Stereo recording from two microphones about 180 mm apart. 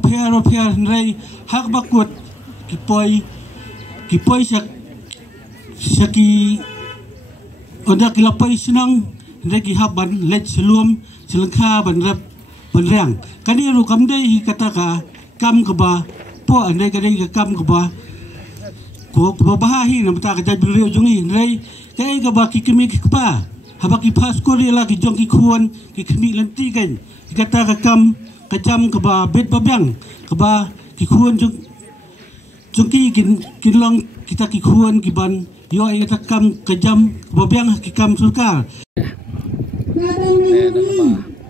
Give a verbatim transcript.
phèo phèo này hắc bắc quật cái poi cái poi sak saki ada kila poi senang này cái hab ban lech seluam selengkha ban rap ban rang kani ru kam dei kata ka kam ka ba po andai kadai ka kam ka ba ko ko ba hi na ta ka jai bil jungi nei kai ka ba ki kimi ki pa haba ki pas ko ri la ki jong ki khuan ki khmi lan ti kan kata ka kam ka jam ka ba bet ba bang ka ba ki khuan jung jung ki kin kin long kita ki khuan ki ban yo ai ta kam ka jam ba bang ki kam surkar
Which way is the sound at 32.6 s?
40° left (ahead or behind).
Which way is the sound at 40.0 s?
55° right (ahead or behind).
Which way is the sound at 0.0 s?
40° left (ahead or behind).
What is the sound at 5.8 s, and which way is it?
A man's voice, 40° left (ahead or behind).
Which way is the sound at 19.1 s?
40° left (ahead or behind).